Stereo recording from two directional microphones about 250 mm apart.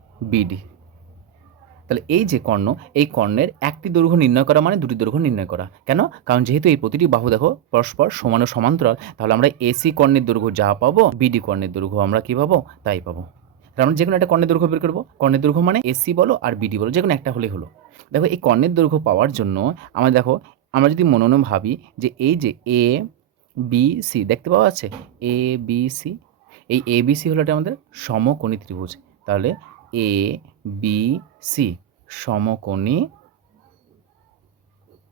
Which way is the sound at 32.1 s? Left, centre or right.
Right.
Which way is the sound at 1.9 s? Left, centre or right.
Right.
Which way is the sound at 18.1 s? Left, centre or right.
Right.